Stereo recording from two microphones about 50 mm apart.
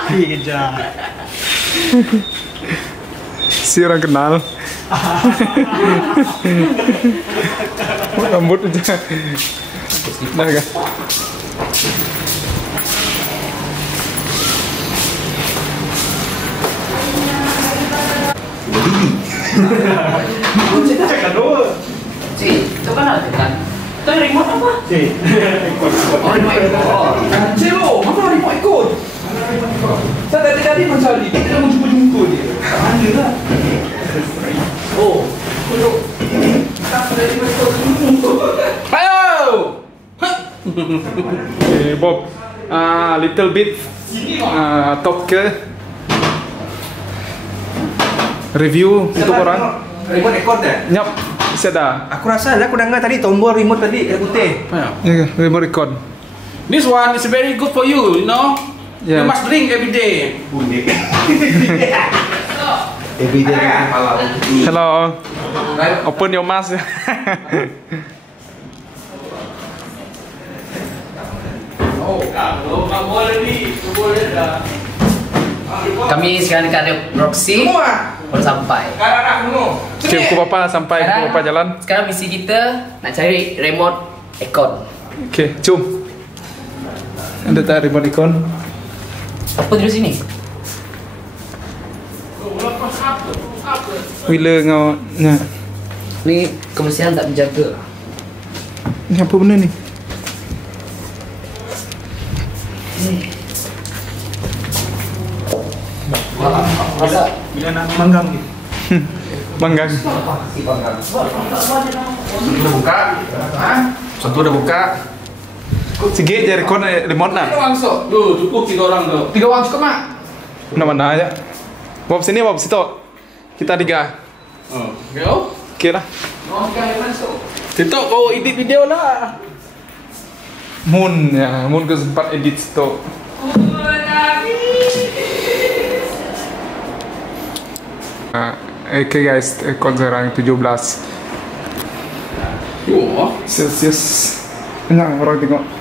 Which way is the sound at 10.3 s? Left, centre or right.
Centre.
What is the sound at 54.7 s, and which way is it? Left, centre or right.
Speech, centre.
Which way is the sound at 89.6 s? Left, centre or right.
Centre.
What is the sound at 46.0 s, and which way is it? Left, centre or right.
Cupboard open or close, centre.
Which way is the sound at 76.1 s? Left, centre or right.
Centre.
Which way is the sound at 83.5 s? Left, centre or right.
Centre.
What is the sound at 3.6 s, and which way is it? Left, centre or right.
Speech, centre.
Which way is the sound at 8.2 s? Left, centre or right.
Centre.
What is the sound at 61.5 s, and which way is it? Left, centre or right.
Speech, centre.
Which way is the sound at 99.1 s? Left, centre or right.
Centre.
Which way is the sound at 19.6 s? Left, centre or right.
Centre.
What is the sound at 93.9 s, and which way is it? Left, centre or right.
Speech, centre.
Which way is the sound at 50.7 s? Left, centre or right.
Centre.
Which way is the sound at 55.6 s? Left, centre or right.
Centre.